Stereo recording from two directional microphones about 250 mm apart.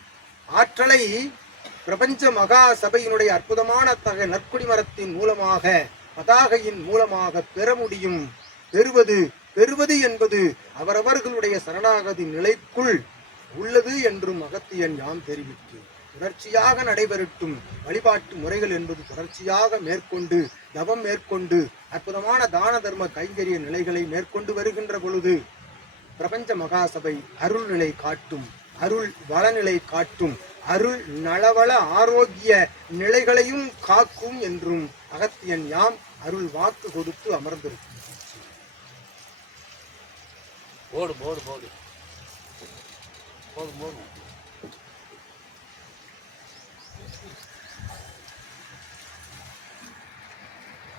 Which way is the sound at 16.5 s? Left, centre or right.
Right.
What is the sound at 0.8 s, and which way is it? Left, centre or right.
A man's voice, right.